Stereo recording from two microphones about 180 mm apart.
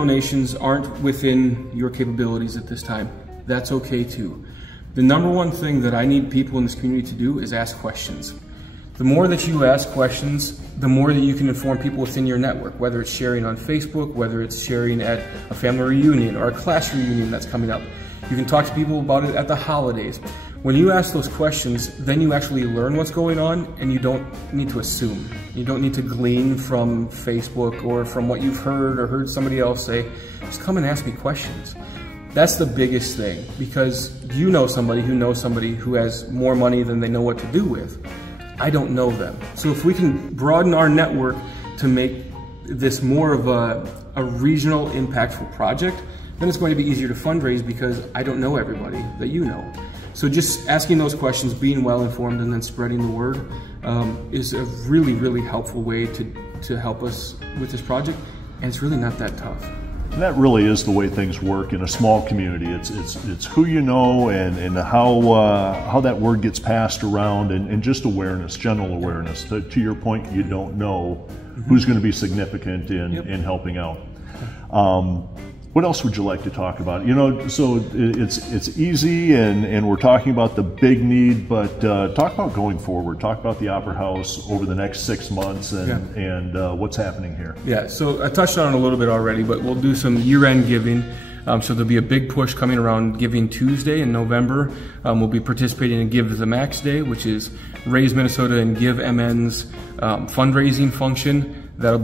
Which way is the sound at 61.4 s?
Centre (ahead or behind).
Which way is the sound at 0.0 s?
20° right (ahead or behind).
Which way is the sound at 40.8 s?
15° right (ahead or behind).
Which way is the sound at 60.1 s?
Centre (ahead or behind).